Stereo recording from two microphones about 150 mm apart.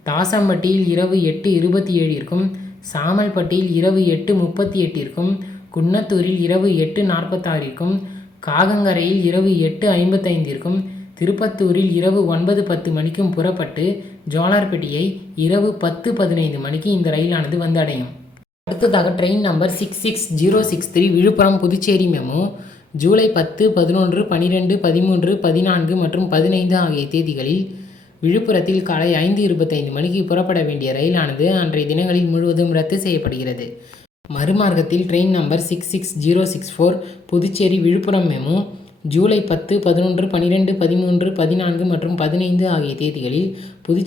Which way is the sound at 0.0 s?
25° left (ahead or behind).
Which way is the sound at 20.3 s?
60° left (ahead or behind).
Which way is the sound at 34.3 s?
50° left (ahead or behind).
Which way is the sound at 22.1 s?
55° left (ahead or behind).